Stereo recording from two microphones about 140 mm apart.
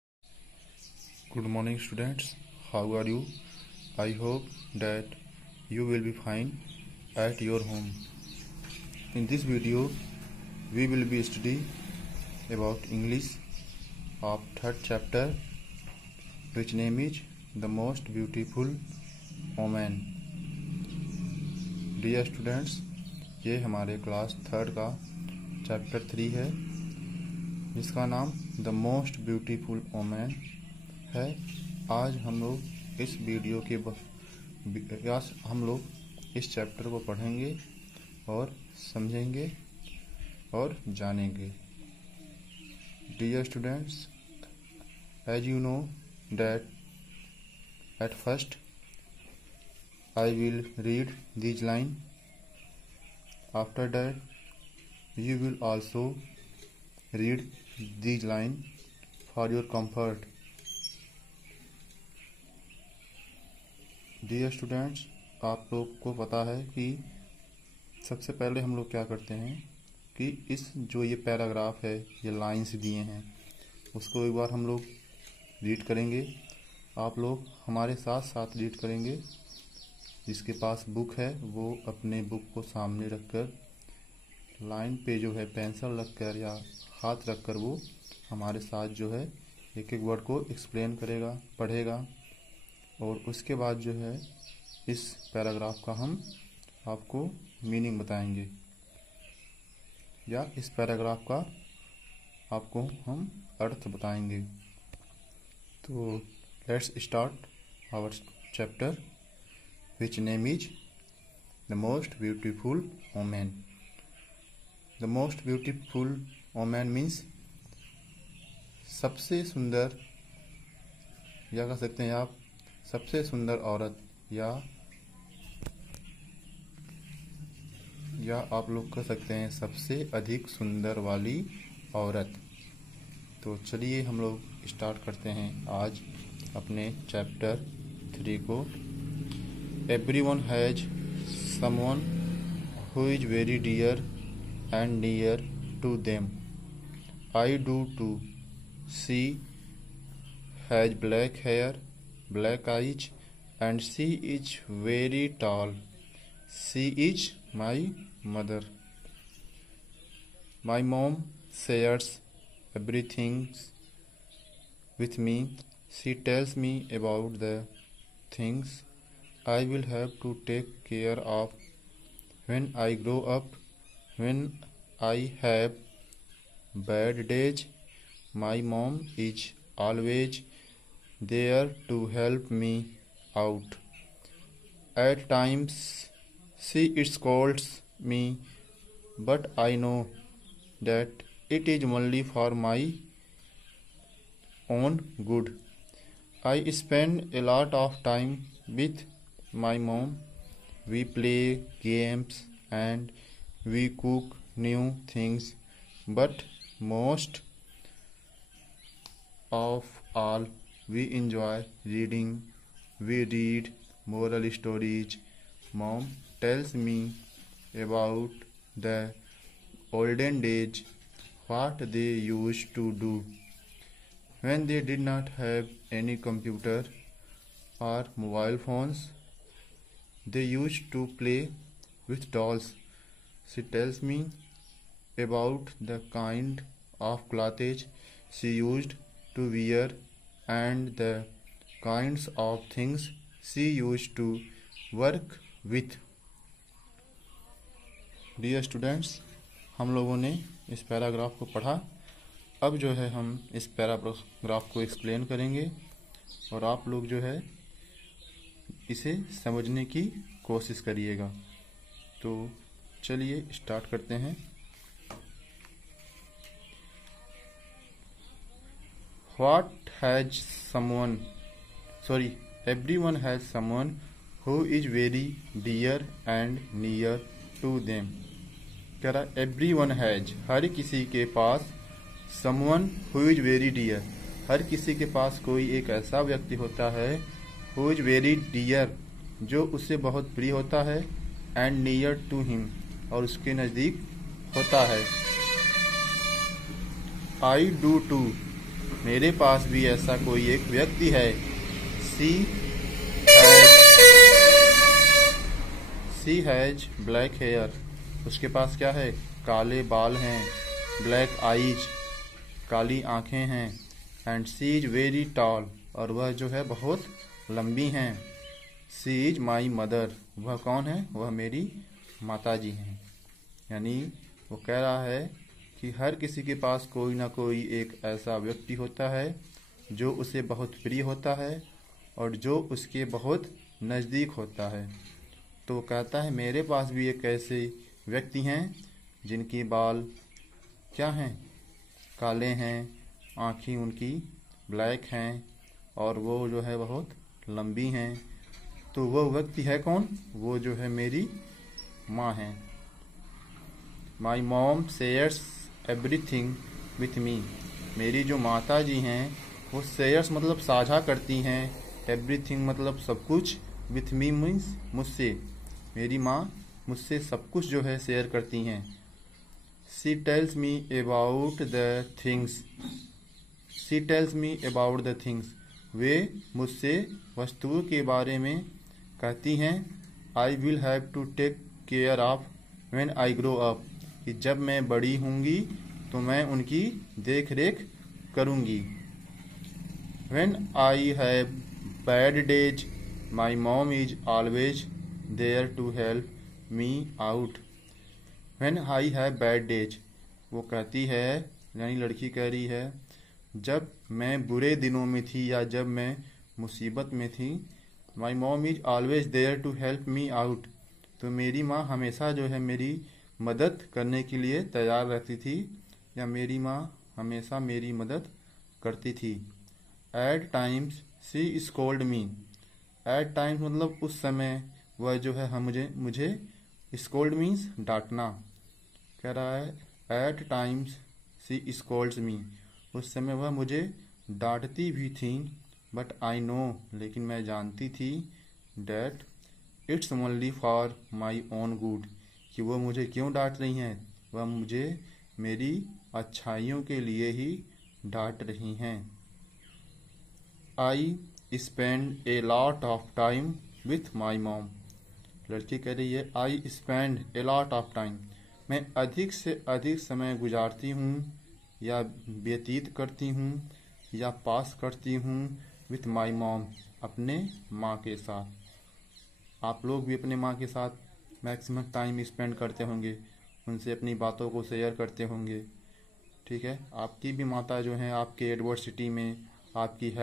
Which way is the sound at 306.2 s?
5° left (ahead or behind).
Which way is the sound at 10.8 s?
20° left (ahead or behind).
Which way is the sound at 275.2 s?
55° right (ahead or behind).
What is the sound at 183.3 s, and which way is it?
Speech, 5° left (ahead or behind).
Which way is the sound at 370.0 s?
Centre (ahead or behind).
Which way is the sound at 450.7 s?
Centre (ahead or behind).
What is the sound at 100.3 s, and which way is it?
Speech, centre (ahead or behind).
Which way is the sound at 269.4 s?
10° left (ahead or behind).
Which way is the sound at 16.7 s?
5° left (ahead or behind).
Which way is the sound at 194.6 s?
Centre (ahead or behind).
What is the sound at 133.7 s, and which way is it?
Speech, centre (ahead or behind).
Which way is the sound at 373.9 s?
Centre (ahead or behind).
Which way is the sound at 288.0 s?
5° left (ahead or behind).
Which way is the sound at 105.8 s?
Centre (ahead or behind).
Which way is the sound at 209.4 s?
10° left (ahead or behind).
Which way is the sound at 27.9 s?
Centre (ahead or behind).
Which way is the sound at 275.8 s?
5° left (ahead or behind).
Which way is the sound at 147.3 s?
5° right (ahead or behind).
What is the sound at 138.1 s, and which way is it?
Speech, centre (ahead or behind).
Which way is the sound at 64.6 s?
Centre (ahead or behind).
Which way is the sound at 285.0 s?
5° left (ahead or behind).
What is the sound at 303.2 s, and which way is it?
Vehicle, 90° left.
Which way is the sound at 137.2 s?
Centre (ahead or behind).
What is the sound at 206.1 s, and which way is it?
Speech, 5° left (ahead or behind).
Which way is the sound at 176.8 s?
5° left (ahead or behind).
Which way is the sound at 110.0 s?
Centre (ahead or behind).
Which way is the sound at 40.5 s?
Centre (ahead or behind).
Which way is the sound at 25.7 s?
5° left (ahead or behind).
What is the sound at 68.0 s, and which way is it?
Speech, centre (ahead or behind).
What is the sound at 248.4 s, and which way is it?
Speech, centre (ahead or behind).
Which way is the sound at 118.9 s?
Centre (ahead or behind).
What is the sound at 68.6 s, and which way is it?
Speech, 5° left (ahead or behind).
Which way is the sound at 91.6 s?
Centre (ahead or behind).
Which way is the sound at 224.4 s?
5° left (ahead or behind).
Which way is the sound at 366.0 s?
Centre (ahead or behind).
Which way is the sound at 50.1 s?
Centre (ahead or behind).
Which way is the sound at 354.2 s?
Centre (ahead or behind).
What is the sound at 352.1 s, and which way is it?
Speech, centre (ahead or behind).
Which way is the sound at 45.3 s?
Centre (ahead or behind).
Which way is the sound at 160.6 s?
Centre (ahead or behind).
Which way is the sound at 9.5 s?
Centre (ahead or behind).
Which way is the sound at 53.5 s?
Centre (ahead or behind).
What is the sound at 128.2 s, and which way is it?
Speech, centre (ahead or behind).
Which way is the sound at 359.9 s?
Centre (ahead or behind).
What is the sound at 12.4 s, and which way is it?
Speech, centre (ahead or behind).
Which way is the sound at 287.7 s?
5° right (ahead or behind).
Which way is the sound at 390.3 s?
Centre (ahead or behind).